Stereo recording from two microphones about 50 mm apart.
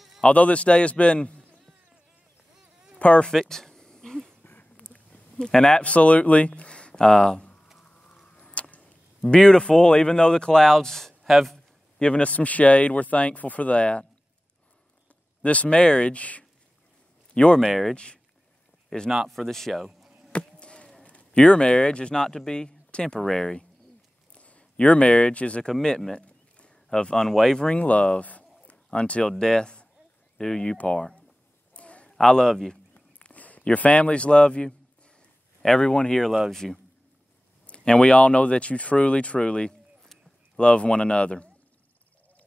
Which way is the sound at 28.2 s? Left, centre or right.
Left.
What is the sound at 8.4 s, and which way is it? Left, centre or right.
Vehicle, left.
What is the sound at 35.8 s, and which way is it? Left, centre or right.
Speech, left.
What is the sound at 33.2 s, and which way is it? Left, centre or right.
Speech, left.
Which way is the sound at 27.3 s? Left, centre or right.
Centre.